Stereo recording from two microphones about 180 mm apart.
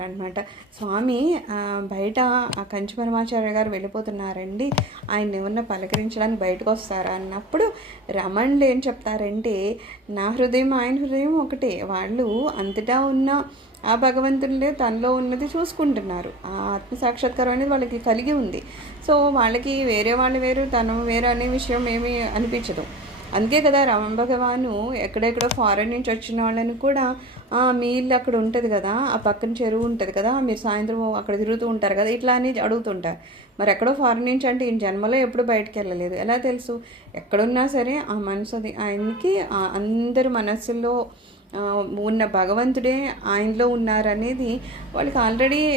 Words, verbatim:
అనమాట. స్వామి బయట కంచి పరమాచార్య గారు వెళ్ళిపోతున్నారండి, ఆయన ఏమన్నా పలకరించడానికి బయటకు వస్తారా అన్నప్పుడు రమణులు ఏం చెప్తారంటే, నా హృదయం ఆయన హృదయం ఒకటే, వాళ్ళు అంతటా ఉన్న ఆ భగవంతునిలే తనలో ఉన్నది చూసుకుంటున్నారు. ఆ ఆత్మ సాక్షాత్కారం అనేది వాళ్ళకి కలిగి ఉంది. సో వాళ్ళకి వేరే వాళ్ళు వేరు తను వేరు అనే విషయం ఏమీ అనిపించదు. అందుకే కదా రమణ భగవాను ఎక్కడెక్కడో ఫారెన్ నుంచి వచ్చిన వాళ్ళని కూడా మీ ఇల్లు అక్కడ ఉంటుంది కదా, ఆ పక్కన చెరువు ఉంటుంది కదా, మీరు సాయంత్రం అక్కడ తిరుగుతూ ఉంటారు కదా, ఇట్లా అని అడుగుతుంటారు. మరి ఎక్కడో ఫారెన్ నుంచి అంటే ఈ జన్మలో ఎప్పుడు బయటకు వెళ్ళలేదు, ఎలా తెలుసు? ఎక్కడున్నా సరే ఆ మనసు అది ఆయనకి అందరి మనస్సులో ఉన్న భగవంతుడే ఆయనలో ఉన్నారనేది వాళ్ళకి ఆల్రెడీ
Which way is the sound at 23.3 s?
30° right (ahead or behind).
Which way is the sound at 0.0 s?
30° right (ahead or behind).